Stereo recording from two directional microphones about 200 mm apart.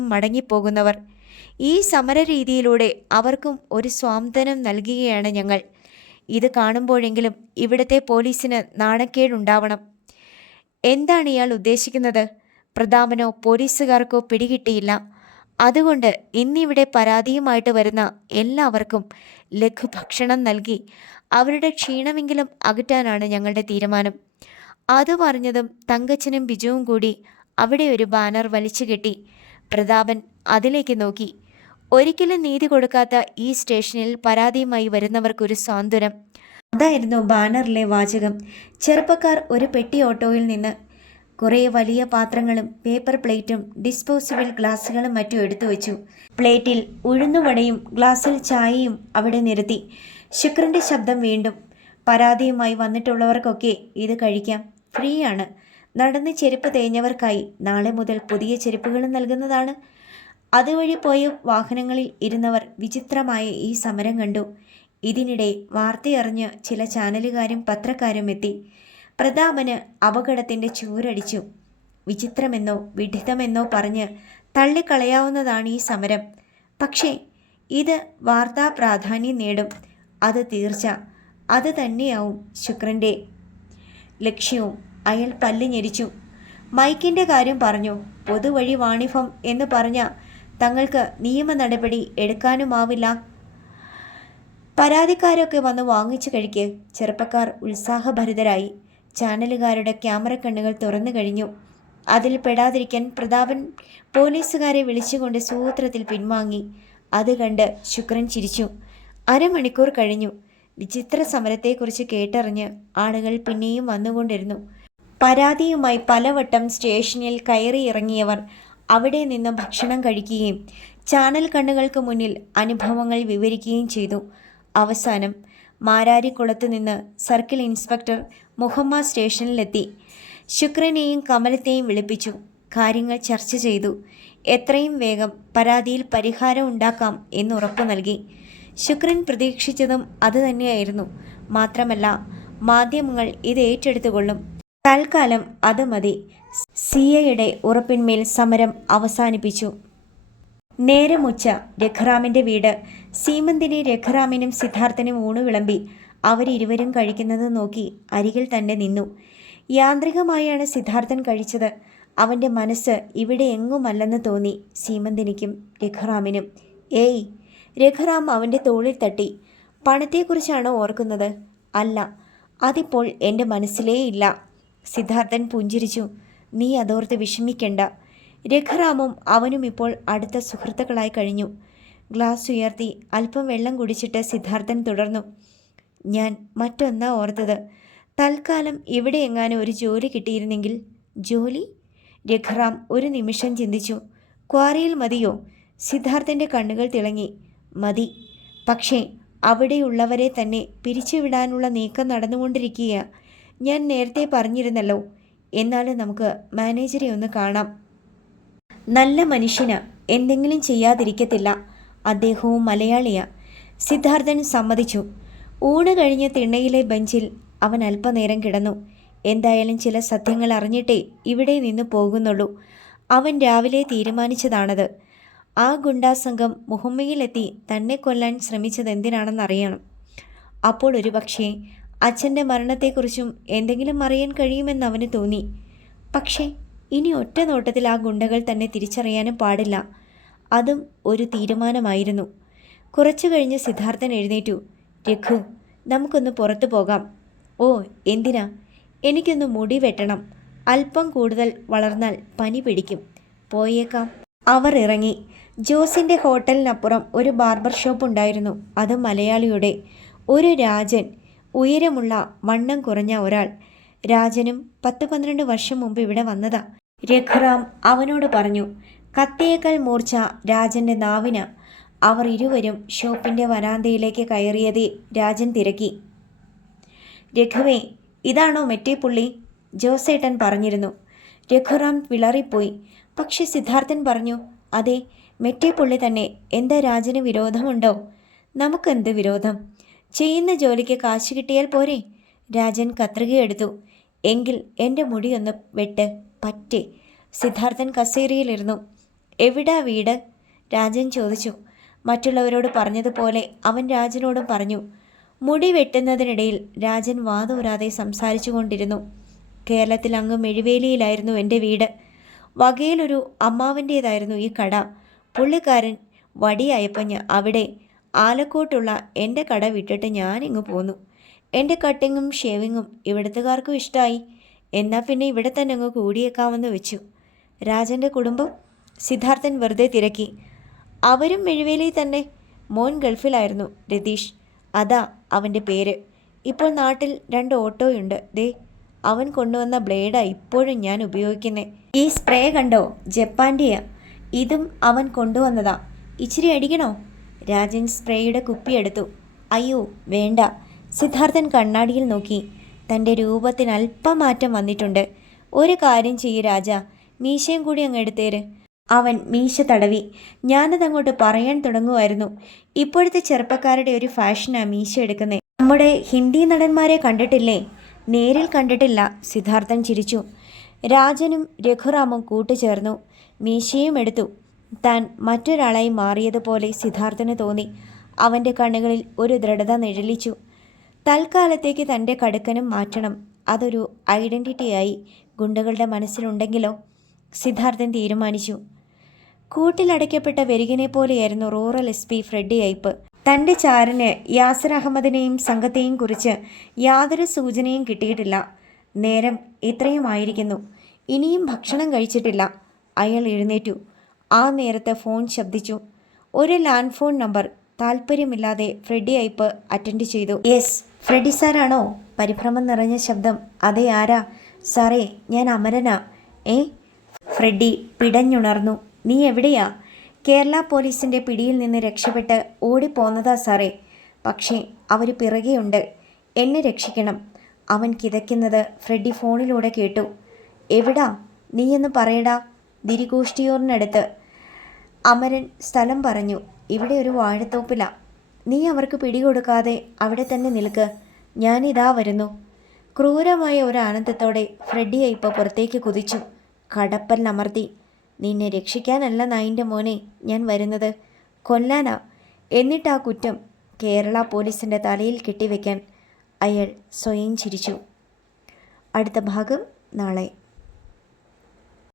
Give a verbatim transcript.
മടങ്ങിപ്പോകുന്നവർ. ഈ സമരരീതിയിലൂടെ അവർക്കും ഒരു സ്വാന്തനം നൽകുകയാണ് ഞങ്ങൾ. ഇത് കാണുമ്പോഴെങ്കിലും ഇവിടുത്തെ പോലീസിന് നാണക്കേടുണ്ടാവണം. എന്താണ് ഇയാൾ ഉദ്ദേശിക്കുന്നത്? പ്രതാപനോ പോലീസുകാർക്കോ പിടികിട്ടിയില്ല. അതുകൊണ്ട് ഇന്നിവിടെ പരാതിയുമായിട്ട് വരുന്ന എല്ലാവർക്കും ലഘുഭക്ഷണം നൽകി അവരുടെ ക്ഷീണമെങ്കിലും അകറ്റാനാണ് ഞങ്ങളുടെ തീരുമാനം. അത് പറഞ്ഞതും തങ്കച്ചനും ബിജുവും കൂടി അവിടെ ഒരു ബാനർ വലിച്ചു കെട്ടി. പ്രതാപൻ അതിലേക്ക് നോക്കി. ഒരിക്കലും നീതി കൊടുക്കാത്ത ഈ സ്റ്റേഷനിൽ പരാതിയുമായി വരുന്നവർക്കൊരു സ്വാതന്ത്ര്യം. അതായിരുന്നു ബാനറിലെ വാചകം. ചെറുപ്പക്കാർ ഒരു പെട്ടി ഓട്ടോയിൽ നിന്ന് കുറേ വലിയ പാത്രങ്ങളും പേപ്പർ പ്ലേറ്റും ഡിസ്പോസിബിൾ ഗ്ലാസുകളും മറ്റും എടുത്തു വച്ചു. പ്ലേറ്റിൽ ഉഴുന്നുവടയും ഗ്ലാസ്സിൽ ചായയും അവിടെ നിരത്തി. ശുക്രൻ്റെ ശബ്ദം വീണ്ടും. പരാതിയുമായി വന്നിട്ടുള്ളവർക്കൊക്കെ ഇത് കഴിക്കാം, ഫ്രീ ആണ്. നടന്ന് ചെരുപ്പ് തേഞ്ഞവർക്കായി നാളെ മുതൽ പുതിയ ചെരുപ്പുകളും നൽകുന്നതാണ്. അതുവഴി പോയ വാഹനങ്ങളിൽ ഇരുന്നവർ വിചിത്രമായ ഈ സമരം കണ്ടു. ഇതിനിടെ വാർത്തയറിഞ്ഞ് ചില ചാനലുകാരും പത്രക്കാരും എത്തി. പ്രതാപന് അപകടത്തിൻ്റെ ചൂരടിച്ചു. വിചിത്രമെന്നോ വിഡിതമെന്നോ പറഞ്ഞ് തള്ളിക്കളയാവുന്നതാണ് ഈ സമരം. പക്ഷേ ഇത് വാർത്താ പ്രാധാന്യം നേടും, അത് തീർച്ച. അത് തന്നെയാവും ശുക്രൻ്റെ ലക്ഷ്യവും. അയാൾ പല്ല് ഞെരിച്ചു. മൈക്കിൻ്റെ കാര്യം പറഞ്ഞു. പൊതുവഴി വാണിഭം എന്ന് പറഞ്ഞ തങ്ങൾക്ക് നിയമ നടപടി എടുക്കാനുമാവില്ല. പരാതിക്കാരൊക്കെ വന്ന് വാങ്ങിച്ചു കഴിക്ക്. ചെറുപ്പക്കാർ ഉത്സാഹഭരിതരായി. ചാനലുകാരുടെ ക്യാമറ കണ്ണുകൾ തുറന്നു കഴിഞ്ഞു. അതിൽ പെടാതിരിക്കാൻ പ്രതാപൻ പോലീസുകാരെ വിളിച്ചുകൊണ്ട് സൂത്രത്തിൽ പിൻവാങ്ങി. അത് കണ്ട് ശുക്രൻ ചിരിച്ചു. അരമണിക്കൂർ കഴിഞ്ഞു. വിചിത്ര സമരത്തെക്കുറിച്ച് കേട്ടറിഞ്ഞ് ആളുകൾ പിന്നെയും വന്നുകൊണ്ടിരുന്നു. പരാതിയുമായി പലവട്ടം സ്റ്റേഷനിൽ കയറിയിറങ്ങിയവർ അവിടെ നിന്ന് ഭക്ഷണം കഴിക്കുകയും ചാനൽ കണ്ണുകൾക്ക് മുന്നിൽ അനുഭവങ്ങൾ വിവരിക്കുകയും ചെയ്തു. അവസാനം മാരാരിക്കുളത്ത് നിന്ന് സർക്കിൾ ഇൻസ്പെക്ടർ മുഹമ്മദ് സ്റ്റേഷനിലെത്തി. ശുക്രനെയും കമലത്തെയും വിളിപ്പിച്ചു. കാര്യങ്ങൾ ചർച്ച ചെയ്തു. എത്രയും വേഗം പരാതിയിൽ പരിഹാരം ഉണ്ടാക്കാം എന്ന് ഉറപ്പു നൽകി. ശുക്രൻ പ്രതീക്ഷിച്ചതും അതുതന്നെയായിരുന്നു. മാത്രമല്ല, മാധ്യമങ്ങൾ ഇത് ഏറ്റെടുത്തുകൊള്ളും. തൽക്കാലം അത് മതി. സി ഐയുടെ ഉറപ്പിന്മേൽ സമരം അവസാനിപ്പിച്ചു. നേരമുച്ച. രഘുറാമിൻ്റെ വീട്. സീമന്തിനെ രഘുറാമിനും സിദ്ധാർത്ഥനും ഊണ് വിളമ്പി. അവരിരുവരും കഴിക്കുന്നത് നോക്കി അരികിൽ തന്നെ നിന്നു. യാന്ത്രികമായാണ് സിദ്ധാർത്ഥൻ കഴിച്ചത്. അവൻ്റെ മനസ്സ് ഇവിടെ എങ്ങുമല്ലെന്ന് തോന്നി സീമന്തിനിക്കും രഘുറാമിനും. ഏയ്! രഘുറാം അവൻ്റെ തോളിൽ തട്ടി. പണത്തെക്കുറിച്ചാണോ ഓർക്കുന്നത്? അല്ല, അതിപ്പോൾ എൻ്റെ മനസ്സിലേ ഇല്ല. സിദ്ധാർത്ഥൻ പുഞ്ചിരിച്ചു. നീ അതോർത്ത് വിഷമിക്കണ്ട. രഘുറാമും അവനും ഇപ്പോൾ അടുത്ത സുഹൃത്തുക്കളായി കഴിഞ്ഞു. ഗ്ലാസ് ഉയർത്തി അല്പം വെള്ളം കുടിച്ചിട്ട് സിദ്ധാർത്ഥൻ തുടർന്നു. ഞാൻ മറ്റൊന്നാ ഓർത്തത്. തൽക്കാലം ഇവിടെ എങ്ങാനും ഒരു ജോലി കിട്ടിയിരുന്നെങ്കിൽ. ജോലി? രഘുറാം ഒരു നിമിഷം ചിന്തിച്ചു. ക്വാറിയിൽ മതിയോ? സിദ്ധാർത്ഥൻ്റെ കണ്ണുകൾ തിളങ്ങി. മതി. പക്ഷേ അവിടെയുള്ളവരെ തന്നെ പിരിച്ചുവിടാനുള്ള നീക്കം നടന്നുകൊണ്ടിരിക്കുക. ഞാൻ നേരത്തെ പറഞ്ഞിരുന്നല്ലോ. എന്നാലും നമുക്ക് മാനേജറെ ഒന്ന് കാണാം. നല്ല മനുഷ്യന് എന്തെങ്കിലും ചെയ്യാതിരിക്കത്തില്ല. അദ്ദേഹവും മലയാളിയാ. സിദ്ധാർത്ഥൻ സമ്മതിച്ചു. ഊണ് കഴിഞ്ഞ് തിണ്ണയിലെ ബെഞ്ചിൽ അവൻ അല്പനേരം കിടന്നു. എന്തായാലും ചില സത്യങ്ങൾ അറിഞ്ഞിട്ടേ ഇവിടെ നിന്ന് പോകുന്നുള്ളൂ. അവൻ രാവിലെ തീരുമാനിച്ചതാണത്. ആ ഗുണ്ടാസംഘം മുഹമ്മയിലെത്തി തന്നെ കൊല്ലാൻ ശ്രമിച്ചതെന്തിനാണെന്നറിയണം. അപ്പോൾ ഒരു പക്ഷേ അച്ഛൻ്റെ മരണത്തെക്കുറിച്ചും എന്തെങ്കിലും അറിയാൻ കഴിയുമെന്ന് അവന് തോന്നി. പക്ഷേ ഇനി ഒറ്റ നോട്ടത്തിൽ ആ ഗുണ്ടകൾ തന്നെ തിരിച്ചറിയാനും പാടില്ല. അതും ഒരു തീരുമാനമായിരുന്നു. കുറച്ചു കഴിഞ്ഞ് സിദ്ധാർത്ഥൻ എഴുന്നേറ്റു. രഘു, നമുക്കൊന്ന് പുറത്തു പോകാം. ഓ, എന്തിനാ? എനിക്കൊന്ന് മുടി വെട്ടണം. അല്പം കൂടുതൽ വളർന്നാൽ പനി പിടിക്കും. പോയേക്കാം. അവർ ഇറങ്ങി. ജോസിൻ്റെ ഹോട്ടലിനപ്പുറം ഒരു ബാർബർ ഷോപ്പ് ഉണ്ടായിരുന്നു. അത് മലയാളിയുടെ. ഒരു രാജൻ, ഉയരമുള്ള വണ്ണം കുറഞ്ഞ ഒരാൾ. രാജനും പത്ത് പന്ത്രണ്ട് വർഷം മുമ്പ് ഇവിടെ വന്നതാ, രഘുറാം അവനോട് പറഞ്ഞു. കത്തിയേക്കാൾ മൂർച്ച രാജൻ്റെ നാവിന്. അവർ ഇരുവരും ഷോപ്പിൻ്റെ വരാന്തയിലേക്ക് കയറിയതേ രാജൻ തിരക്കി. രഘുവേ, ഇതാണോ മെറ്റേ പുള്ളി? ജോസേട്ടൻ പറഞ്ഞിരുന്നു. രഘുറാം വിളറിപ്പോയി. പക്ഷെ സിദ്ധാർത്ഥൻ പറഞ്ഞു, അതെ, മെറ്റേ പുള്ളി തന്നെ. എന്താ രാജന് വിരോധമുണ്ടോ? നമുക്കെന്ത് വിരോധം? ചെയ്യുന്ന ജോലിക്ക് കാശ് കിട്ടിയാൽ പോരെ? രാജൻ കത്രികയെടുത്തു. എങ്കിൽ എൻ്റെ മുടിയൊന്ന് വെട്ട്. പറ്റേ. സിദ്ധാർത്ഥൻ കസേരയിലിരുന്നു. എവിടാ വീട്? രാജൻ ചോദിച്ചു. മറ്റുള്ളവരോട് പറഞ്ഞതുപോലെ അവൻ രാജനോടും പറഞ്ഞു. മുടി വെട്ടുന്നതിനിടയിൽ രാജൻ വാതൂരാതെ സംസാരിച്ചു കൊണ്ടിരുന്നു. കേരളത്തിൽ അങ്ങ് മെഴുവേലിയിലായിരുന്നു എൻ്റെ വീട്. വകയിലൊരു അമ്മാവൻ്റേതായിരുന്നു ഈ കട. പുള്ളിക്കാരൻ വടിയായപ്പോൾ അവിടെ ആലക്കോട്ടുള്ള എൻ്റെ കട വിട്ടിട്ട് ഞാനിങ്ങ് പോന്നു. എൻ്റെ കട്ടിങ്ങും ഷേവിങ്ങും ഇവിടുത്തുകാർക്കും ഇഷ്ടമായി. എന്നാൽ പിന്നെ ഇവിടെ തന്നെ അങ്ങ് കൂടിയേക്കാമെന്ന് വെച്ചു. രാജൻ്റെ കുടുംബം? സിദ്ധാർത്ഥൻ വെറുതെ തിരക്കി. അവരും മെഴുവേലി തന്നെ. മോൻ ഗൾഫിലായിരുന്നു, രതീഷ്. അതാ അവൻ്റെ പേര്. ഇപ്പോൾ നാട്ടിൽ രണ്ട് ഓട്ടോയുണ്ട്. ദേ, അവൻ കൊണ്ടുവന്ന ബ്ലേഡാണ് ഇപ്പോഴും ഞാൻ ഉപയോഗിക്കുന്നത്. ഈ സ്പ്രേ കണ്ടോ? ജപ്പാൻ്റെയാ. ഇതും അവൻ കൊണ്ടുവന്നതാ. ഇച്ചിരി അടിക്കണോ? രാജൻ സ്പ്രേയുടെ കുപ്പിയെടുത്തു. അയ്യോ വേണ്ട. സിദ്ധാർത്ഥൻ കണ്ണാടിയിൽ നോക്കി. തൻ്റെ രൂപത്തിന് അല്പം മാറ്റം വന്നിട്ടുണ്ട്. ഒരു കാര്യം ചെയ്യ് രാജ, മീശയും കൂടി അങ്ങ് എടുത്തേര്. അവൻ മീശ തടവി. ഞാനതങ്ങോട്ട് പറയാൻ തുടങ്ങുമായിരുന്നു. ഇപ്പോഴത്തെ ചെറുപ്പക്കാരുടെ ഒരു ഫാഷനാണ് മീശ എടുക്കുന്നത്. നമ്മുടെ ഹിന്ദി നടന്മാരെ കണ്ടിട്ടില്ലേ? നേരിൽ കണ്ടിട്ടില്ല. സിദ്ധാർത്ഥൻ ചിരിച്ചു. രാജനും രഘുറാമും കൂട്ടുചേർന്നു. മീശയും എടുത്തു. താൻ മറ്റൊരാളായി മാറിയതുപോലെ സിദ്ധാർത്ഥന് തോന്നി. അവൻ്റെ കണ്ണുകളിൽ ഒരു ദൃഢത നിഴലിച്ചു. തൽക്കാലത്തേക്ക് തൻ്റെ കടുക്കനും മാറ്റണം. അതൊരു ഐഡൻറ്റിറ്റിയായി ഗുണ്ടകളുടെ മനസ്സിലുണ്ടെങ്കിലോ? സിദ്ധാർത്ഥൻ തീരുമാനിച്ചു. കൂട്ടിലടയ്ക്കപ്പെട്ട വെരുകിനെ പോലെയായിരുന്നു റൂറൽ എസ് പി ഫ്രെഡി അയ്പ്. തൻ്റെ ചാരന് യാസിർ അഹമ്മദിനെയും സംഘത്തെയും കുറിച്ച് യാതൊരു സൂചനയും കിട്ടിയിട്ടില്ല. നേരം ഇത്രയുമായിരിക്കുന്നു. ഇനിയും ഭക്ഷണം കഴിച്ചിട്ടില്ല. അയാൾ എഴുന്നേറ്റു. ആ നേരത്ത് ഫോൺ ശബ്ദിച്ചു. ഒരു land phone number. താല്പര്യമില്ലാതെ Freddy അയ്പ് attend ചെയ്തു. Yes, Freddy സാറാണോ? പരിഭ്രമം നിറഞ്ഞ ശബ്ദം. അതെ, ആരാ? സാറേ, ഞാൻ അമരനാ. ഏ? ഫ്രെഡി പിടഞ്ഞുണർന്നു. നീ എവിടെയാ? കേരള പോലീസിൻ്റെ പിടിയിൽ നിന്ന് രക്ഷപ്പെട്ട് ഓടിപ്പോന്നതാ സാറേ. പക്ഷേ അവർ പിറകെയുണ്ട്. എന്നെ രക്ഷിക്കണം. അവൻ കിതയ്ക്കുന്നത് ഫ്രെഡി ഫോണിലൂടെ കേട്ടു. എവിടാ? നീയെന്ന് പറയടാ. ദിരിഗോഷ്ടിയോറിനടുത്ത്. അമരൻ സ്ഥലം പറഞ്ഞു. ഇവിടെ ഒരു വാഴത്തോപ്പില. നീ അവർക്ക് പിടികൊടുക്കാതെ അവിടെ തന്നെ നിൽക്ക്. ഞാനിതാ വരുന്നു. ക്രൂരമായ ഒരു ആനന്ദത്തോടെ ഫ്രെഡി അയ്പ് പുറത്തേക്ക് കുതിച്ചു. കടപ്പലിനമർത്തി. നിന്നെ രക്ഷിക്കാനല്ല നായിൻ്റെ മോനെ ഞാൻ വരുന്നത്, കൊല്ലാനാ. എന്നിട്ടാ കുറ്റം കേരള പോലീസിൻ്റെ തലയിൽ കെട്ടിവെക്കാൻ. അയാൾ സ്വയം ചിരിച്ചു. അടുത്ത ഭാഗം നാളെ.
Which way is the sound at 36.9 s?
35° left (ahead or behind).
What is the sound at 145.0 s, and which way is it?
A woman's voice, 25° left (ahead or behind).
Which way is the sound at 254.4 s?
25° left (ahead or behind).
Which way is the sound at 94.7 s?
30° left (ahead or behind).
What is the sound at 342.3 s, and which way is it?
A woman's voice, 25° left (ahead or behind).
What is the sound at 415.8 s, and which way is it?
Speech, 25° left (ahead or behind).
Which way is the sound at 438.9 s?
20° left (ahead or behind).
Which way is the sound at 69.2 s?
40° left (ahead or behind).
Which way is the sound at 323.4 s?
30° left (ahead or behind).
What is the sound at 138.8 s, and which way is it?
A woman's voice, 40° left (ahead or behind).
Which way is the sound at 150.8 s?
30° left (ahead or behind).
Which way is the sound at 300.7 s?
30° left (ahead or behind).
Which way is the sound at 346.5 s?
30° left (ahead or behind).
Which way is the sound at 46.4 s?
30° left (ahead or behind).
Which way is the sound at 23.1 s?
50° left (ahead or behind).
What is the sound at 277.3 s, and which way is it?
A woman's voice, 30° left (ahead or behind).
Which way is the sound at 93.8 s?
40° left (ahead or behind).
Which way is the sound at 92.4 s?
40° left (ahead or behind).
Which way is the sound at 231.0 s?
35° left (ahead or behind).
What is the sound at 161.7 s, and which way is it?
A woman's voice, 30° left (ahead or behind).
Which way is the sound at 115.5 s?
30° left (ahead or behind).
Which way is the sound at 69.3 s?
40° left (ahead or behind).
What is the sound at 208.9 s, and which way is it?
A woman's voice, 30° left (ahead or behind).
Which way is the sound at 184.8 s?
30° left (ahead or behind).